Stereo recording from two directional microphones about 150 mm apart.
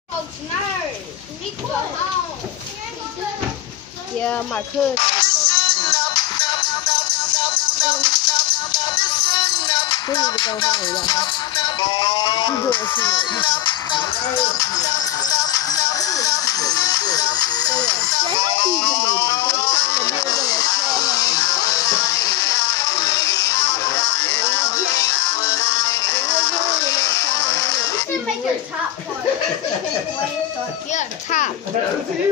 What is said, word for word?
Oh no! You need to go home. Yeah, my cousin. We need to go home, y'all. You doing shit. Make your top part. Yeah, top.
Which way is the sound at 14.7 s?
25° left (ahead or behind).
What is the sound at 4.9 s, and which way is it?
Music, 30° left (ahead or behind).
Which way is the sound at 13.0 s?
30° left (ahead or behind).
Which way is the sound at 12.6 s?
15° left (ahead or behind).